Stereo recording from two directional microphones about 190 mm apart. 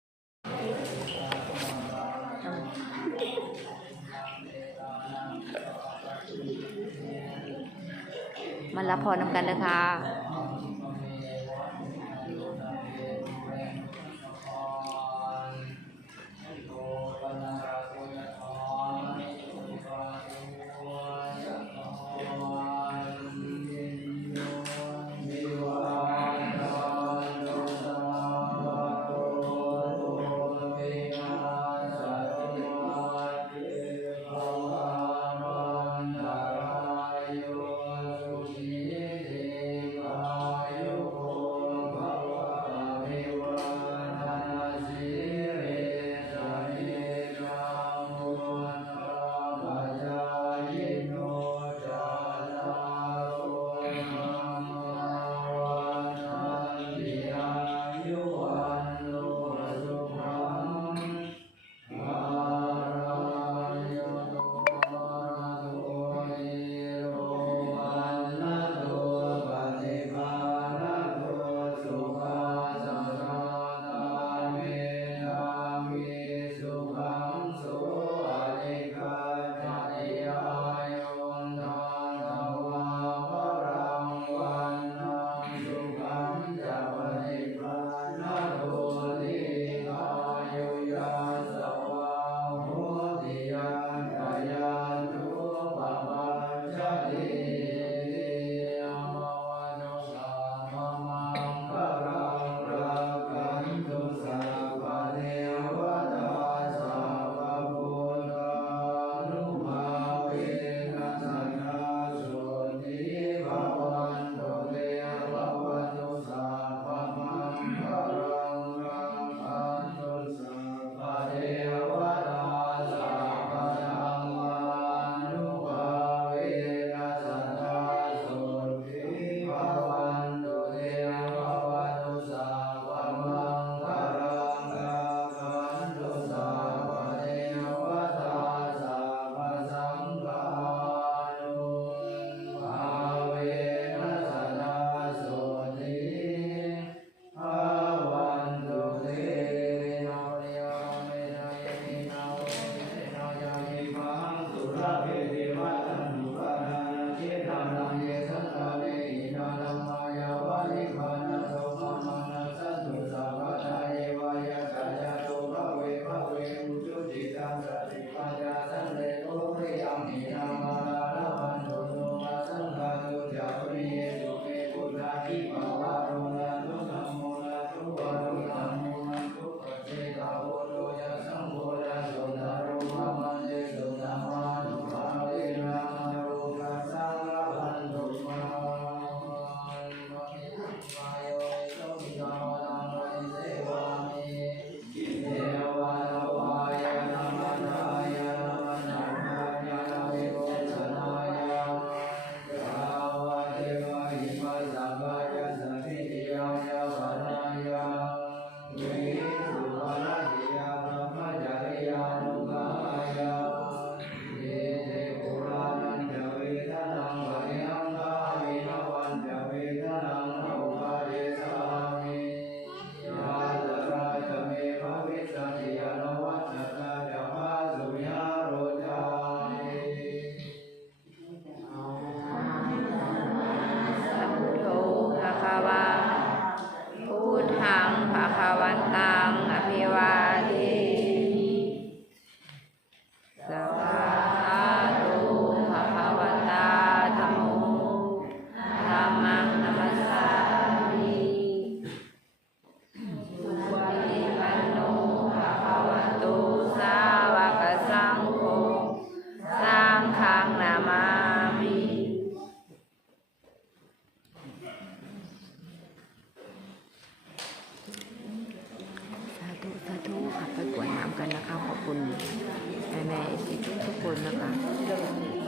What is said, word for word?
มารับพรนำกันเลยค่ะกันนะคะขอบคุณแม่ๆทุกๆคนนะคะ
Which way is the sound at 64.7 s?
50° left (ahead or behind).